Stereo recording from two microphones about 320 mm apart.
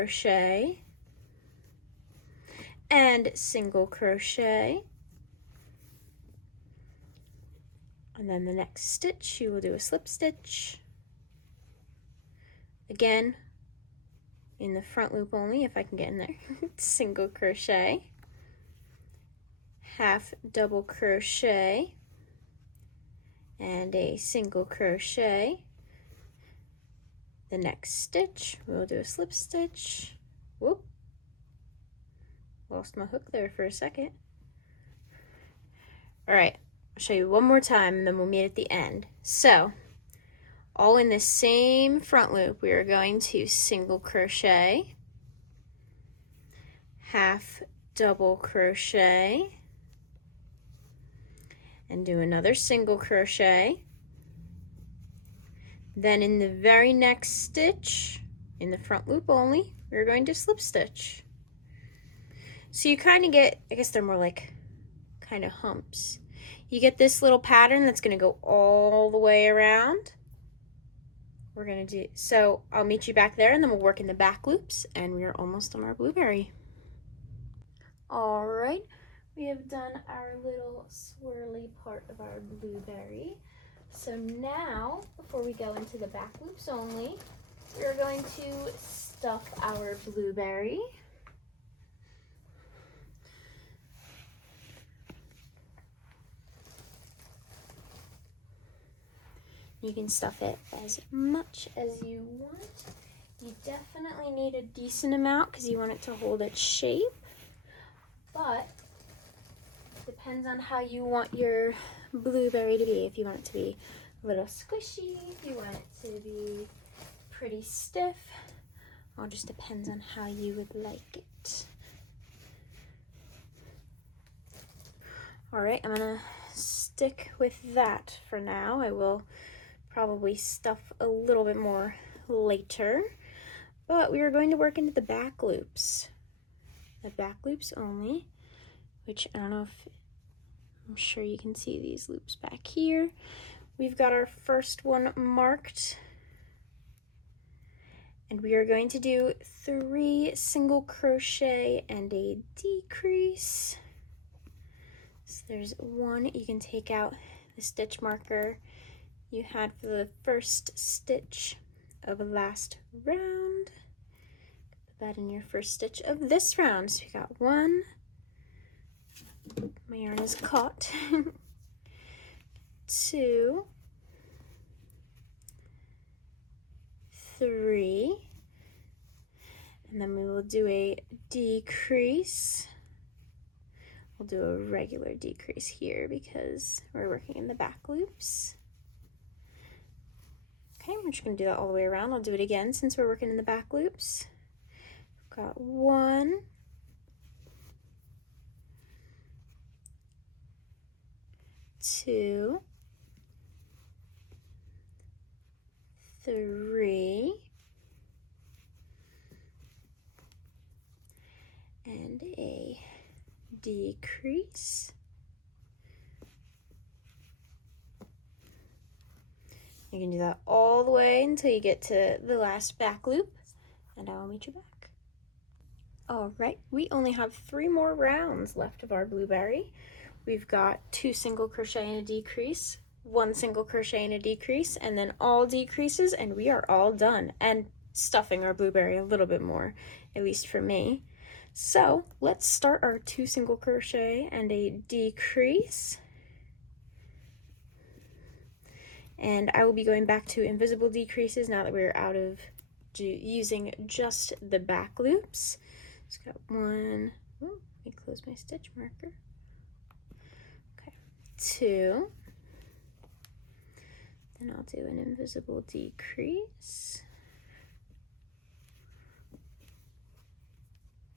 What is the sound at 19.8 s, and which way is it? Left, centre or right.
A woman's voice, left.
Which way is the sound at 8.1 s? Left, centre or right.
Left.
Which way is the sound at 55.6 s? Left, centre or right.
Left.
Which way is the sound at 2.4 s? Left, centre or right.
Left.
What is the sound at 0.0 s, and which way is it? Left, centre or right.
A woman's voice, left.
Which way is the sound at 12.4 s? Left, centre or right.
Left.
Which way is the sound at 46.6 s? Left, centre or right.
Left.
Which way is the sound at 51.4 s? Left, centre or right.
Left.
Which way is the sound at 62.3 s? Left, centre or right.
Left.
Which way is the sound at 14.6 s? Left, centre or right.
Left.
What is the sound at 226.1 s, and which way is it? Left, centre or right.
Speech, centre.